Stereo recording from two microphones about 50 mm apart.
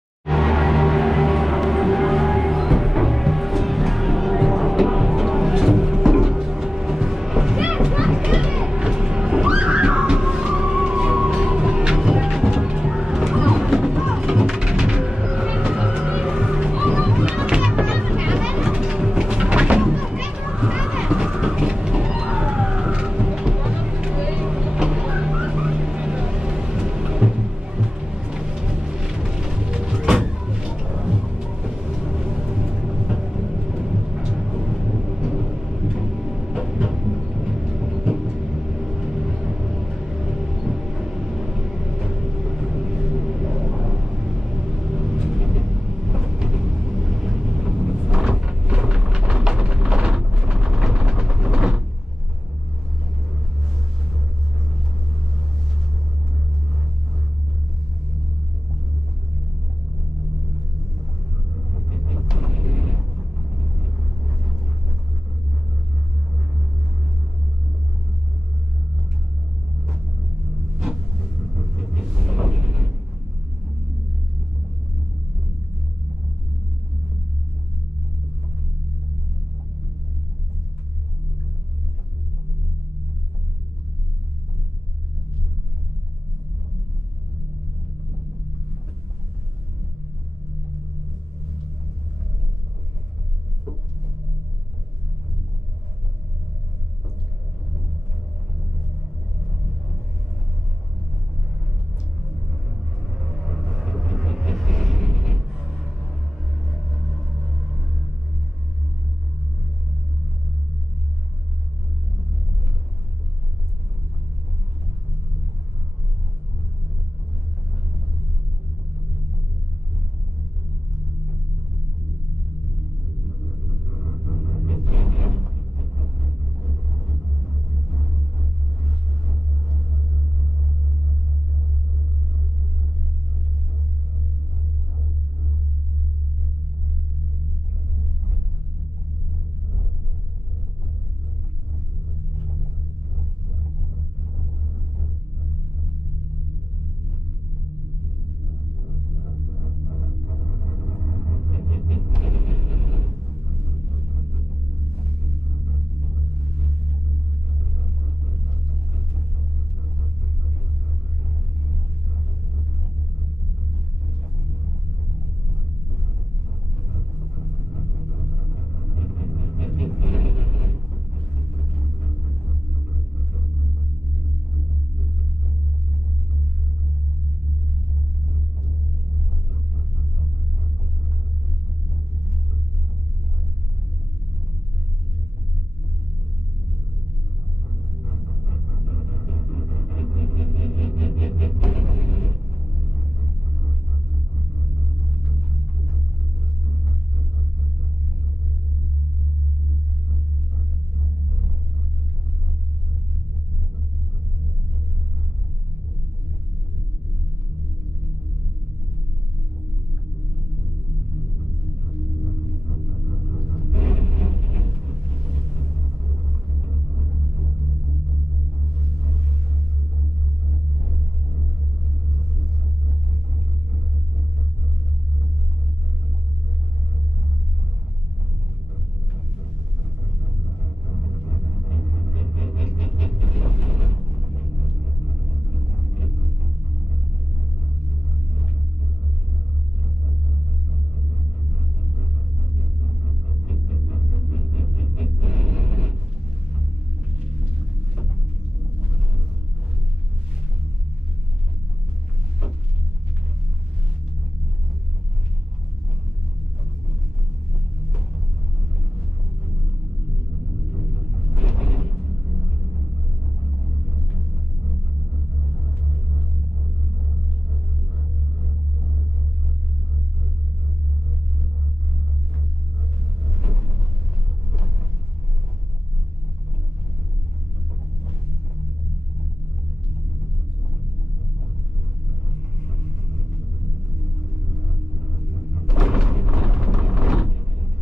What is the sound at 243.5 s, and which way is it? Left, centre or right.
Music, centre.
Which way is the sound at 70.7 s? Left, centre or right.
Centre.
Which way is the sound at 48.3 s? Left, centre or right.
Right.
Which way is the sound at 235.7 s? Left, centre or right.
Centre.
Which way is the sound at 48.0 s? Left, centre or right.
Centre.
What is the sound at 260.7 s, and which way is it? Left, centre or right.
Music, centre.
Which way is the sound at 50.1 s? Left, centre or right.
Centre.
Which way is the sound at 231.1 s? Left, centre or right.
Centre.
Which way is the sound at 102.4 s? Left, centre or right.
Centre.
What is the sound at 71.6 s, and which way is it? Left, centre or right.
Rumble, centre.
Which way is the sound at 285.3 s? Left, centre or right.
Centre.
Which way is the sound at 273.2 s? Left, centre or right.
Centre.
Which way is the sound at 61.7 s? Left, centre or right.
Centre.